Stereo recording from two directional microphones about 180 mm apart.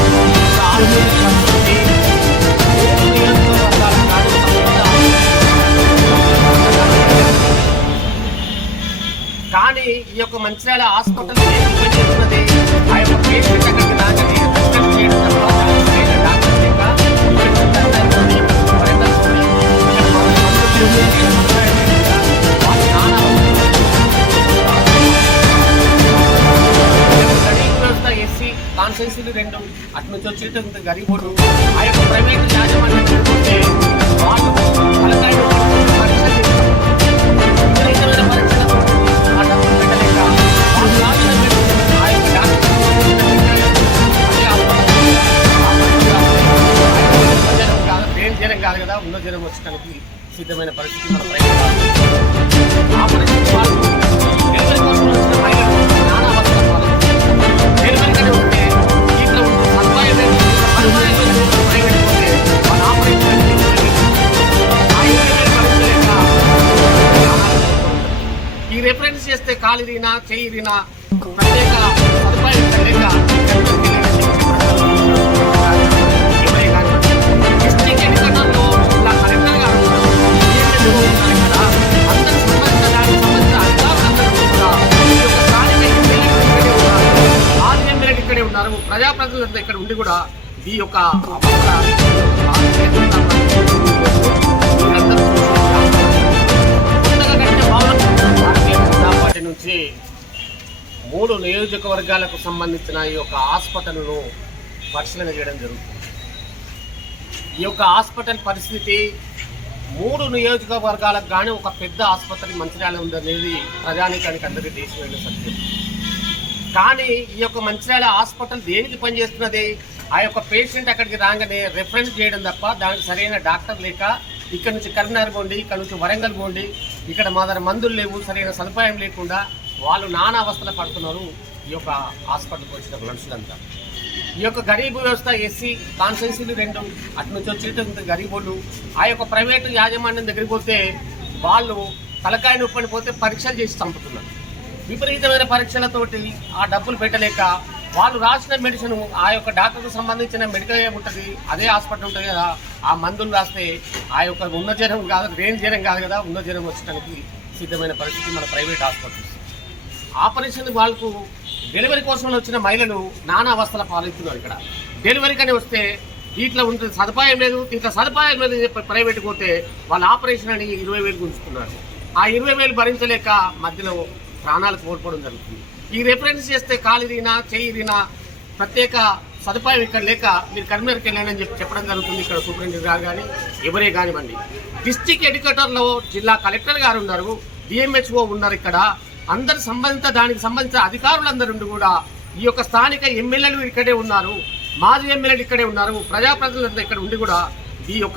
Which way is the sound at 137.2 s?
10° right (ahead or behind).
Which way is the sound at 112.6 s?
10° right (ahead or behind).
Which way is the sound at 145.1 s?
10° right (ahead or behind).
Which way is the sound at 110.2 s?
10° right (ahead or behind).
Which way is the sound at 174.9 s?
10° right (ahead or behind).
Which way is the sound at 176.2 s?
5° right (ahead or behind).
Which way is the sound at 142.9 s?
10° right (ahead or behind).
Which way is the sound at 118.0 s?
10° right (ahead or behind).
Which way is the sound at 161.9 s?
10° right (ahead or behind).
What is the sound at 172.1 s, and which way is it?
A man's voice, centre (ahead or behind).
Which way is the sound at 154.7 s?
5° right (ahead or behind).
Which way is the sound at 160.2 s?
5° right (ahead or behind).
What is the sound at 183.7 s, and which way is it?
A man's voice, 5° right (ahead or behind).